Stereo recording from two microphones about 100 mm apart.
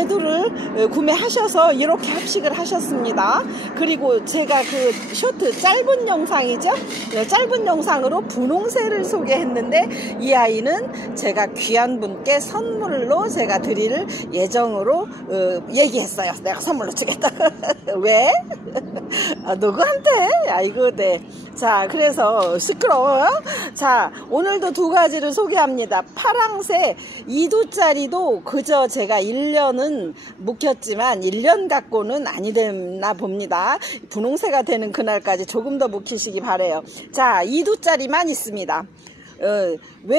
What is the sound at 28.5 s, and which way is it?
Speech, 40° right (ahead or behind).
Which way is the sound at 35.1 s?
30° right (ahead or behind).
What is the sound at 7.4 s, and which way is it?
Speech, 35° right (ahead or behind).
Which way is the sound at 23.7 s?
20° right (ahead or behind).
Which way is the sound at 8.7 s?
25° right (ahead or behind).